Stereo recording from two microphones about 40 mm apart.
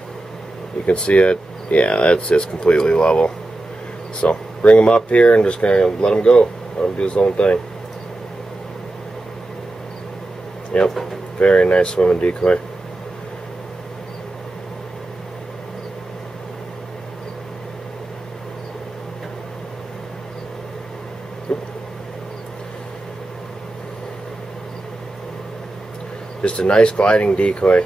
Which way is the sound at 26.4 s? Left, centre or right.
Left.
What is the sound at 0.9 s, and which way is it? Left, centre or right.
Speech, left.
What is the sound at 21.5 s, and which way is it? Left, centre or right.
Speech, left.